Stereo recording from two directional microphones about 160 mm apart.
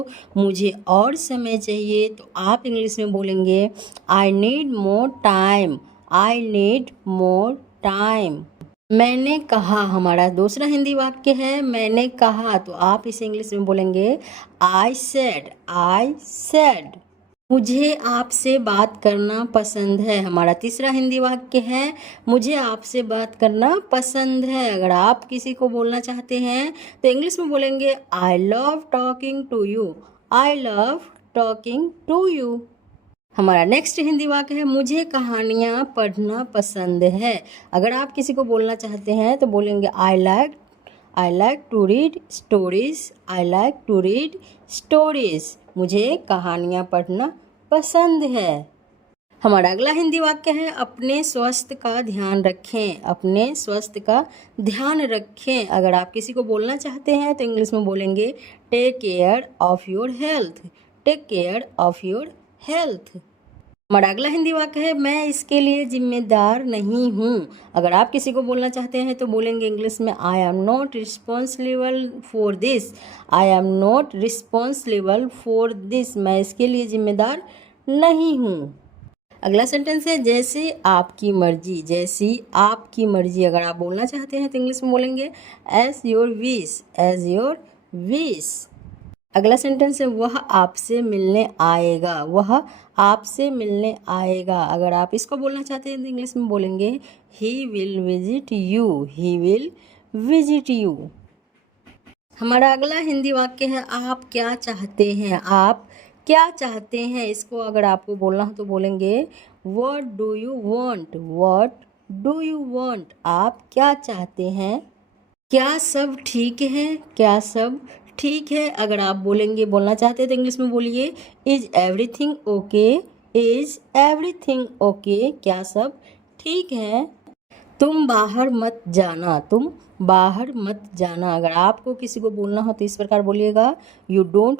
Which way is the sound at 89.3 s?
45° right (ahead or behind).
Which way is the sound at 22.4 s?
45° right (ahead or behind).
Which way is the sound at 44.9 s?
35° right (ahead or behind).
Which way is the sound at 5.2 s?
45° right (ahead or behind).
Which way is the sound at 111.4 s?
45° right (ahead or behind).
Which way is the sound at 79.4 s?
50° right (ahead or behind).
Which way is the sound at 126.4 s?
35° right (ahead or behind).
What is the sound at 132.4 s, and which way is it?
Speech, 35° right (ahead or behind).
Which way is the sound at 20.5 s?
45° right (ahead or behind).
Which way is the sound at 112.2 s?
40° right (ahead or behind).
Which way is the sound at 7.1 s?
30° right (ahead or behind).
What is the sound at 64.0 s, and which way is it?
A woman's voice, 50° right (ahead or behind).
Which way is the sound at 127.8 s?
50° right (ahead or behind).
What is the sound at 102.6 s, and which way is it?
A woman's voice, 50° right (ahead or behind).